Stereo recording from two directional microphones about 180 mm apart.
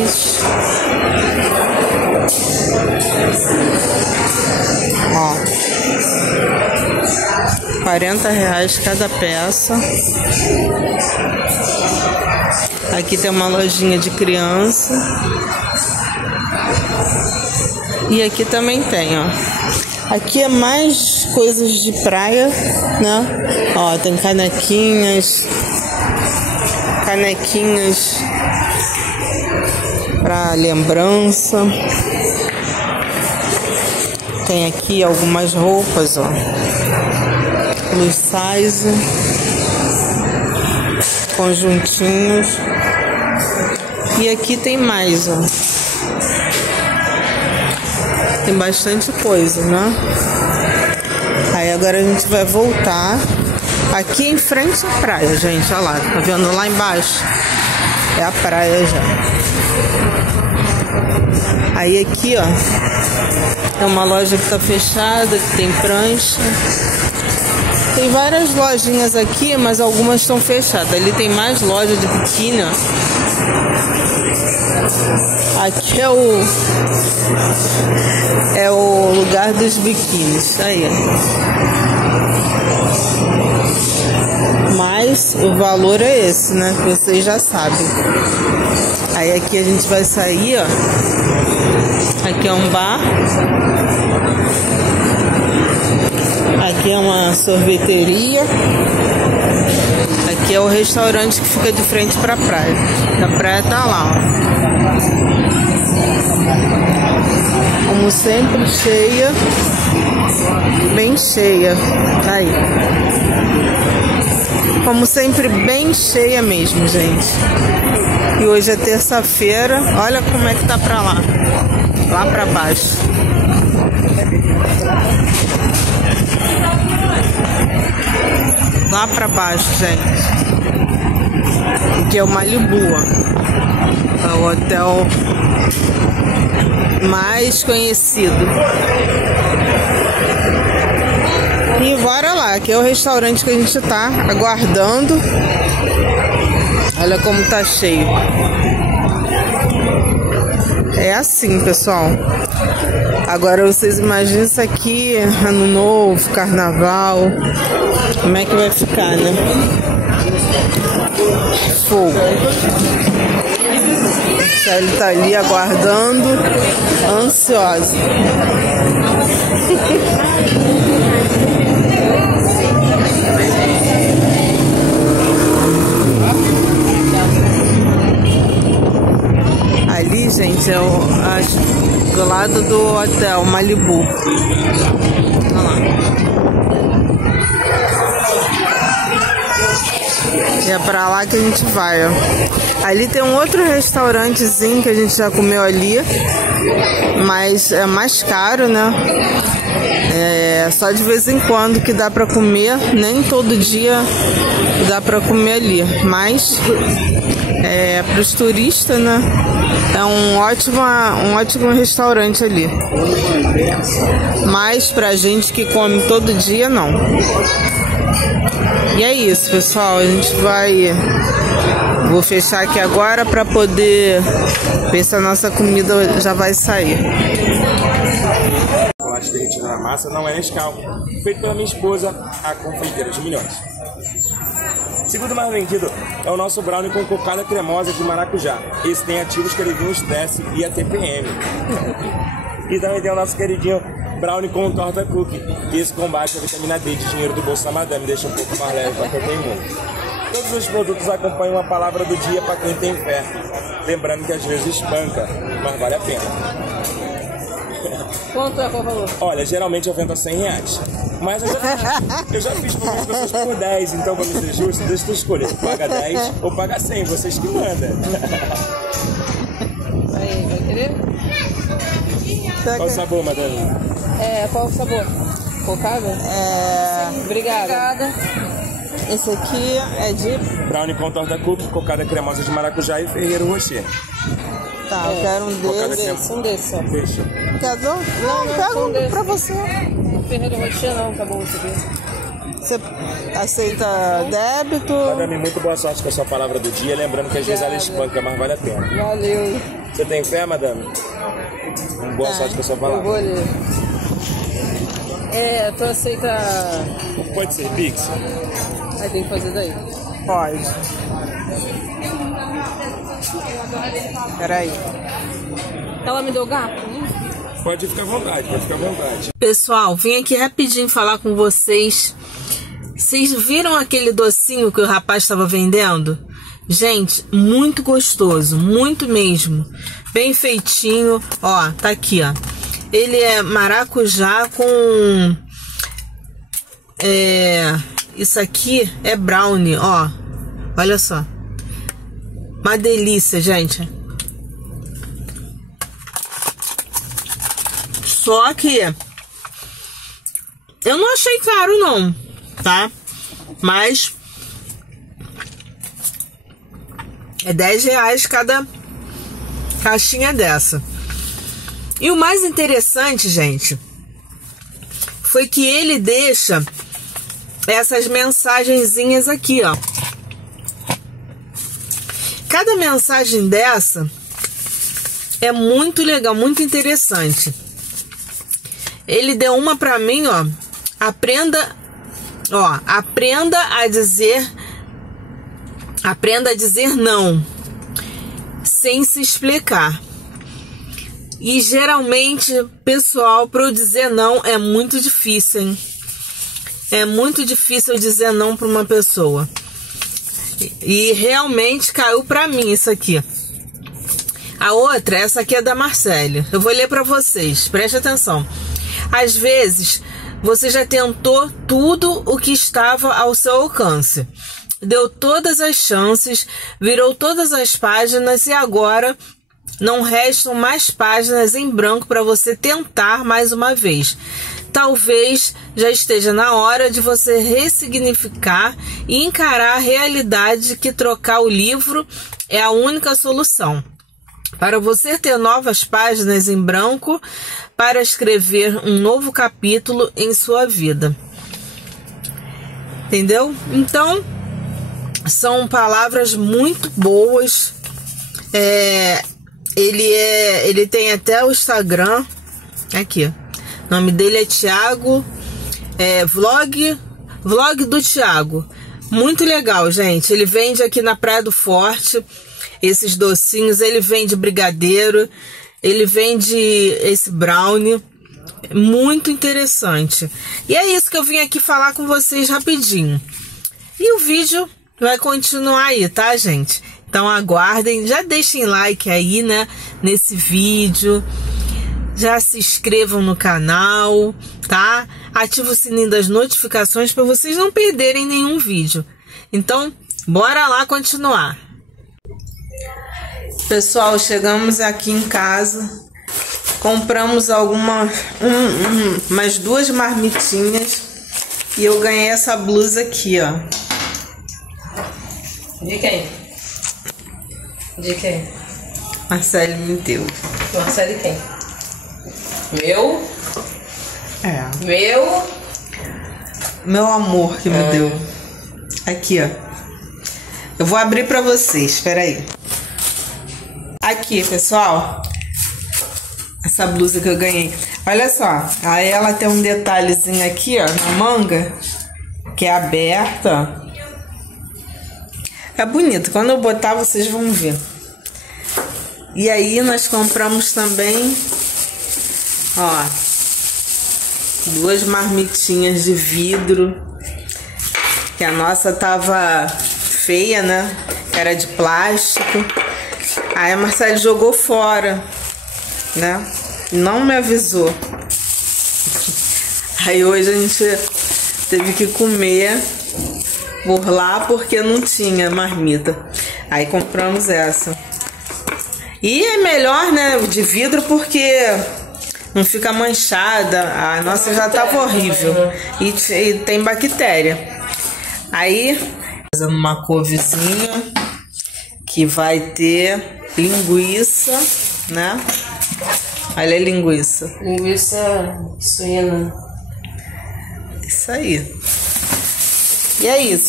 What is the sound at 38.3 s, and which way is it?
Speech, 10° right (ahead or behind).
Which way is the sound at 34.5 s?
10° right (ahead or behind).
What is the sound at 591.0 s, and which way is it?
Speech, 5° right (ahead or behind).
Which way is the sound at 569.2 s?
Centre (ahead or behind).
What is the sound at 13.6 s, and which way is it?
Speech, 5° right (ahead or behind).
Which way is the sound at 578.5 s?
5° right (ahead or behind).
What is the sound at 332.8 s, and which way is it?
Speech, centre (ahead or behind).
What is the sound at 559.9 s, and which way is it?
Speech, 5° left (ahead or behind).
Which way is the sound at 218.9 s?
30° right (ahead or behind).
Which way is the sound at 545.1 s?
20° left (ahead or behind).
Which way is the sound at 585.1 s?
Centre (ahead or behind).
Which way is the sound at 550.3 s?
5° right (ahead or behind).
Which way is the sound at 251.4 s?
20° right (ahead or behind).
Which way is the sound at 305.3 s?
15° left (ahead or behind).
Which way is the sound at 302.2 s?
25° right (ahead or behind).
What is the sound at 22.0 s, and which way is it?
Speech, 20° right (ahead or behind).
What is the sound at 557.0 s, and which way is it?
Speech, 5° right (ahead or behind).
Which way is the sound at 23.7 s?
30° right (ahead or behind).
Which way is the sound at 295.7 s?
20° right (ahead or behind).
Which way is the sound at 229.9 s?
25° right (ahead or behind).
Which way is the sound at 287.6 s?
25° right (ahead or behind).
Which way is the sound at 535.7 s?
5° right (ahead or behind).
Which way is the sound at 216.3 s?
25° right (ahead or behind).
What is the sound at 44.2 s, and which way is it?
Speech, 15° right (ahead or behind).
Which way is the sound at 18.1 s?
5° right (ahead or behind).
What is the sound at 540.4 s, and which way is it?
A woman's voice, centre (ahead or behind).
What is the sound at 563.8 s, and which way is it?
Speech, 5° left (ahead or behind).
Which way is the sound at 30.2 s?
20° right (ahead or behind).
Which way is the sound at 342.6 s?
Centre (ahead or behind).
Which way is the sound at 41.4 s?
10° right (ahead or behind).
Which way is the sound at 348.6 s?
5° left (ahead or behind).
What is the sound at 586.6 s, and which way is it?
Speech, centre (ahead or behind).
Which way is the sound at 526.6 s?
10° left (ahead or behind).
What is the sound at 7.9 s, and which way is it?
Speech, 5° right (ahead or behind).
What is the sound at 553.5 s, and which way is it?
Speech, centre (ahead or behind).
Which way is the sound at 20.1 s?
25° right (ahead or behind).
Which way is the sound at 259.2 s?
25° right (ahead or behind).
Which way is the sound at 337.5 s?
Centre (ahead or behind).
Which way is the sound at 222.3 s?
15° right (ahead or behind).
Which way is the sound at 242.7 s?
15° right (ahead or behind).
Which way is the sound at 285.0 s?
30° right (ahead or behind).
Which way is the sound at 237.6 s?
25° right (ahead or behind).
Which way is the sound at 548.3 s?
10° left (ahead or behind).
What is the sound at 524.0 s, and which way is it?
A woman's voice, centre (ahead or behind).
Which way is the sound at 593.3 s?
5° right (ahead or behind).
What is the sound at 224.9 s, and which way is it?
Speech, 25° right (ahead or behind).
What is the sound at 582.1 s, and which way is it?
A woman's voice, 5° right (ahead or behind).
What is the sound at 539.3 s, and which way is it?
Speech, 15° right (ahead or behind).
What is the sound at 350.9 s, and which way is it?
Speech, centre (ahead or behind).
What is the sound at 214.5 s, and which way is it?
Speech, 25° right (ahead or behind).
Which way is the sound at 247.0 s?
25° right (ahead or behind).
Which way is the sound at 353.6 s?
Centre (ahead or behind).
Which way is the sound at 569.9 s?
Centre (ahead or behind).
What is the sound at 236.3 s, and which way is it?
Speech, 25° right (ahead or behind).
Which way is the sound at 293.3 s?
35° right (ahead or behind).